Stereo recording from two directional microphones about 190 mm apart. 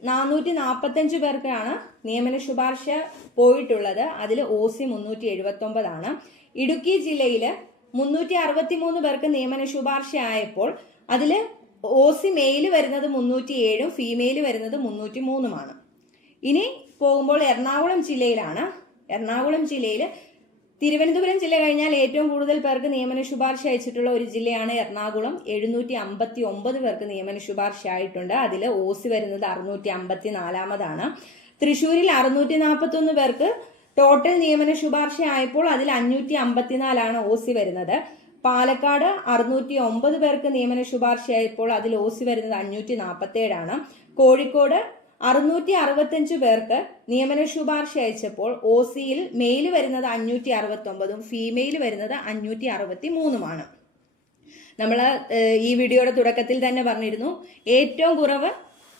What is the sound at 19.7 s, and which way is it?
A woman's voice, 45° left (ahead or behind).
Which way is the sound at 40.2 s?
40° left (ahead or behind).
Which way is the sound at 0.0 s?
40° left (ahead or behind).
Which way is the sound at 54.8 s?
40° left (ahead or behind).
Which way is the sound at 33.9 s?
45° left (ahead or behind).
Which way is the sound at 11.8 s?
45° left (ahead or behind).